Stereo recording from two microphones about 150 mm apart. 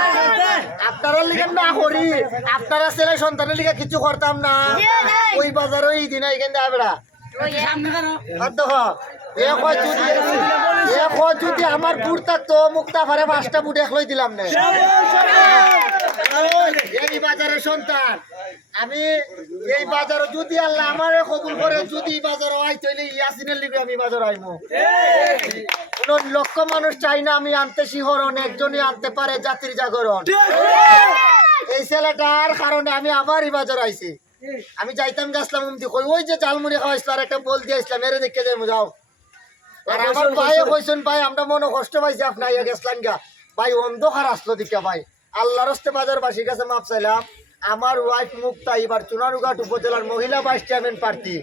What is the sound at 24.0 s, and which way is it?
A man's voice, 35° right (ahead or behind).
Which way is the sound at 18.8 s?
25° right (ahead or behind).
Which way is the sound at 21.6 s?
15° right (ahead or behind).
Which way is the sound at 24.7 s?
60° right (ahead or behind).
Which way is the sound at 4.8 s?
35° right (ahead or behind).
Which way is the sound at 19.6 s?
10° right (ahead or behind).